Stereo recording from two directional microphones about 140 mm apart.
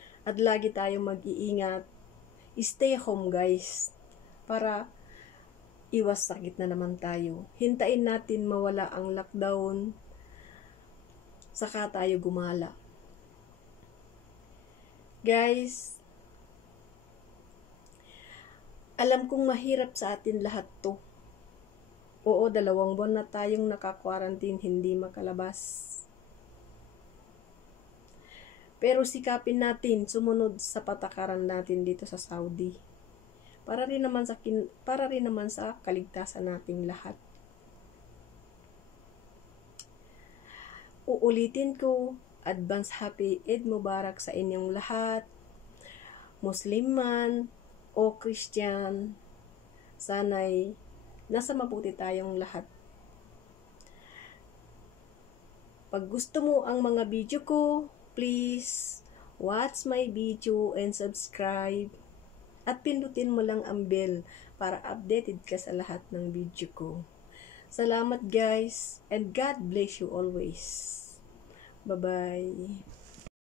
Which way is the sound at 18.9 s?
20° left (ahead or behind).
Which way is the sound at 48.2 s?
15° left (ahead or behind).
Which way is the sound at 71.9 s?
55° left (ahead or behind).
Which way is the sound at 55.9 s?
50° left (ahead or behind).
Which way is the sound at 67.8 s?
20° left (ahead or behind).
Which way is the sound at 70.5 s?
20° left (ahead or behind).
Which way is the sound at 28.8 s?
15° left (ahead or behind).